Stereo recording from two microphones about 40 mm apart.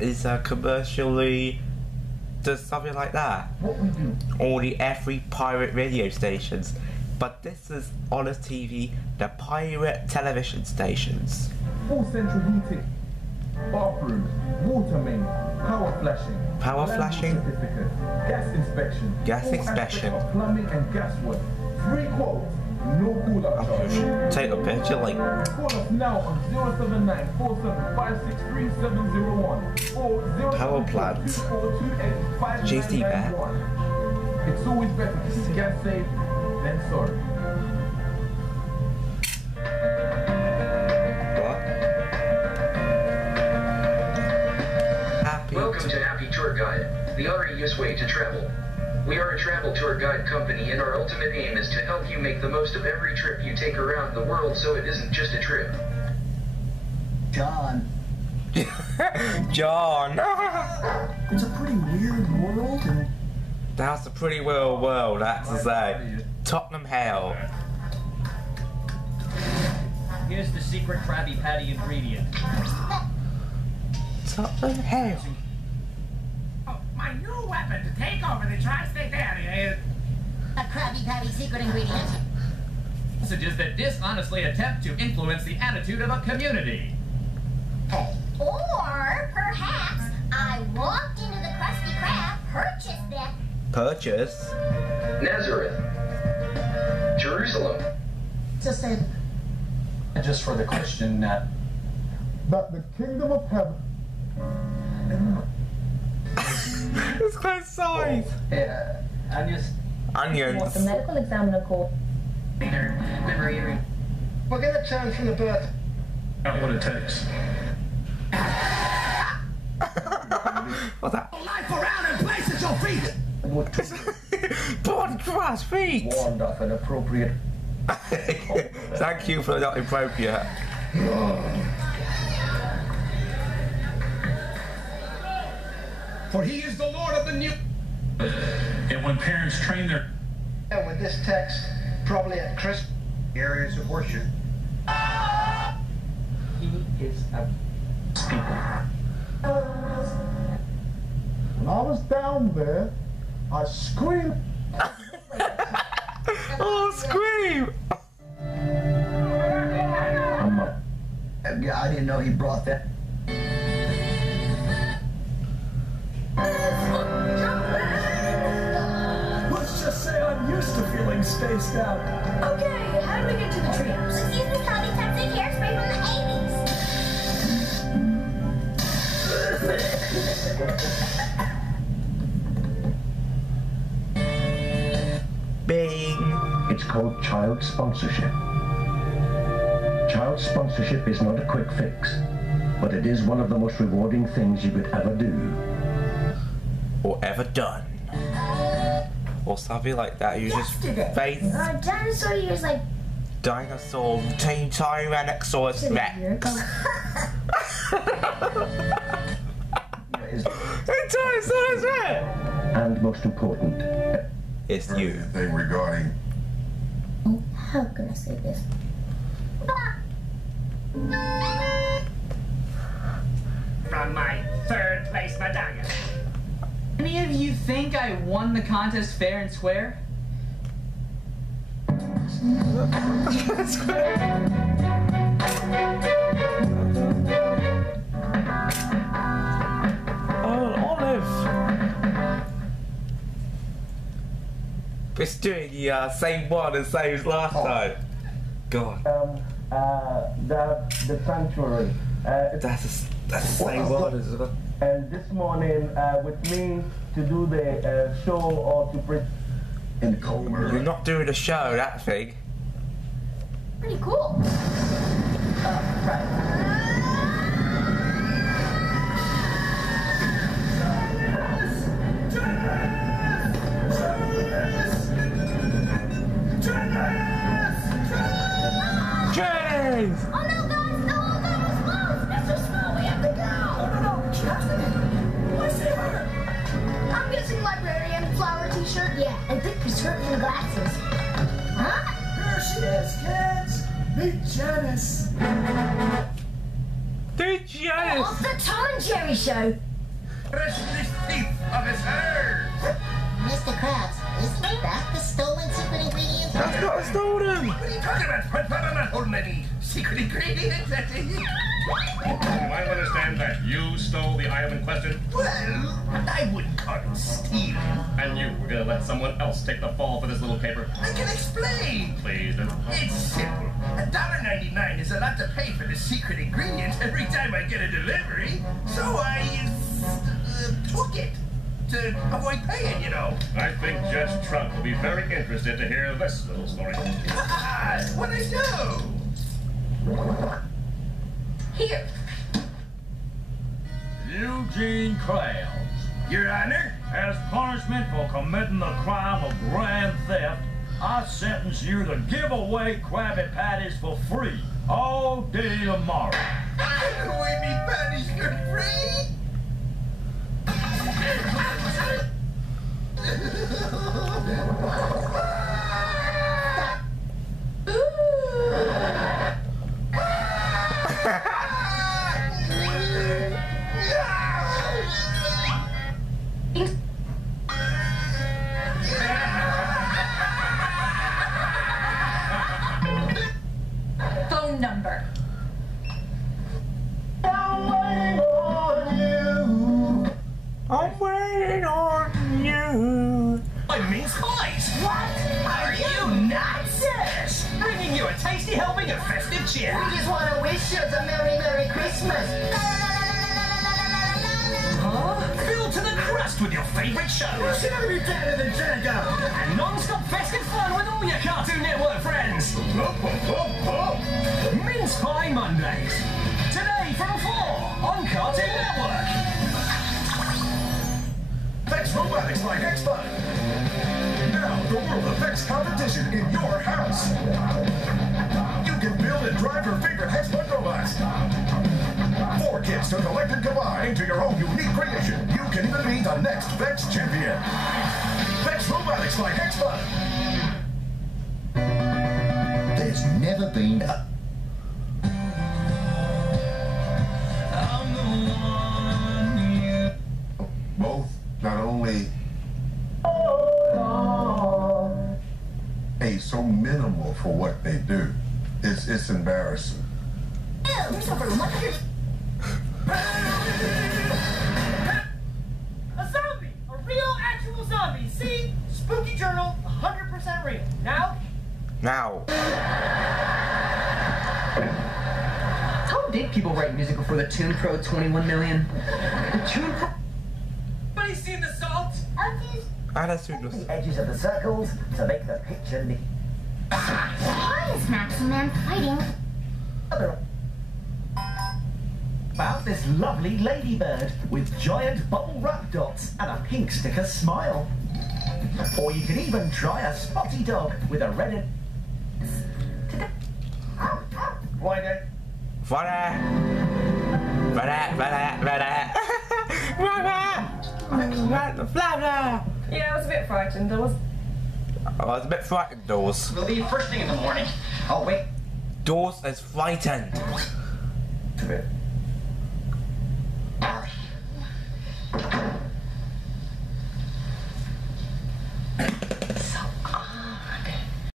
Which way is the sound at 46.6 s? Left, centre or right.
Centre.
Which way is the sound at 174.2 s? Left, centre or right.
Centre.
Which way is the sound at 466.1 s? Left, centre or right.
Centre.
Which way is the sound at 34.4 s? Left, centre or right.
Centre.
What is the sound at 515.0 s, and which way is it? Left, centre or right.
Speech, centre.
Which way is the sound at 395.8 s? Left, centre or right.
Centre.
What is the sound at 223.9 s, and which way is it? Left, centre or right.
Music, centre.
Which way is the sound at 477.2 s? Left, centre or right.
Centre.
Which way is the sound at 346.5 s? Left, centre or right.
Centre.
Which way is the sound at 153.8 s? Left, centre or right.
Centre.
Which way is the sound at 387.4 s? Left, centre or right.
Centre.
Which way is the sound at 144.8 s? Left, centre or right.
Centre.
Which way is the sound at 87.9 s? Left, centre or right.
Centre.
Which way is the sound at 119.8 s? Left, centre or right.
Centre.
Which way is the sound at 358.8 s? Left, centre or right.
Centre.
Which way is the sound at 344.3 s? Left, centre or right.
Centre.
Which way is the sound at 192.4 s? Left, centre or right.
Centre.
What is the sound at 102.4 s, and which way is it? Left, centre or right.
A woman's voice, centre.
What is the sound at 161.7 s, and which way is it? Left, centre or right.
Speech, centre.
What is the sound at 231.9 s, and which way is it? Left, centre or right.
Music, centre.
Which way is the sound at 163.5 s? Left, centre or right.
Centre.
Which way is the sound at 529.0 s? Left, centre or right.
Centre.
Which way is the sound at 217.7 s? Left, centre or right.
Centre.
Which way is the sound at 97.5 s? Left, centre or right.
Centre.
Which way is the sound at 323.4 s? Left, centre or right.
Centre.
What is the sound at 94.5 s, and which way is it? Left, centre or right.
Music, centre.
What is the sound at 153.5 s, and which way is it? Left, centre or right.
Speech, centre.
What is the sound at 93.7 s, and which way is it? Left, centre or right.
A woman's voice, centre.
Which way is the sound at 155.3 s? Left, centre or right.
Centre.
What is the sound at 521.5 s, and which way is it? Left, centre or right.
Speech, centre.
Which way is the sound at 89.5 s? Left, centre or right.
Centre.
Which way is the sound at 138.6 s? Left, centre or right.
Centre.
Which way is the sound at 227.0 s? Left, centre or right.
Centre.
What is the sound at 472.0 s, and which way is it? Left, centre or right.
Music, centre.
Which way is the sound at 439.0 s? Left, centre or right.
Centre.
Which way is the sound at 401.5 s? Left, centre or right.
Centre.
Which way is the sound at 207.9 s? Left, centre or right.
Centre.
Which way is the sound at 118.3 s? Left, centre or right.
Centre.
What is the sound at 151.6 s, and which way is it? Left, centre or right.
Vehicle, centre.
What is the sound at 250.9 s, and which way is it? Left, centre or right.
Speech, centre.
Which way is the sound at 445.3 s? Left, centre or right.
Centre.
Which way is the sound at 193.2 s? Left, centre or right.
Centre.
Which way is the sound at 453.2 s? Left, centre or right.
Centre.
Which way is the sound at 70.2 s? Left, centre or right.
Centre.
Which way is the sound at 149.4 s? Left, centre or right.
Centre.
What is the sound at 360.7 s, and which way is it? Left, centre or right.
Music, centre.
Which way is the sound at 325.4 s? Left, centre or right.
Centre.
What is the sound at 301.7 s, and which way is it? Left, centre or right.
Music, centre.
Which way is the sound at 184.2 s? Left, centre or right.
Centre.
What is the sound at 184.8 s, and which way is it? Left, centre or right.
Music, centre.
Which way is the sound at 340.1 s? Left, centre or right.
Centre.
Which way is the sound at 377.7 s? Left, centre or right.
Centre.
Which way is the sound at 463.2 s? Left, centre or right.
Centre.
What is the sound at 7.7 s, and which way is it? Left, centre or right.
Speech, centre.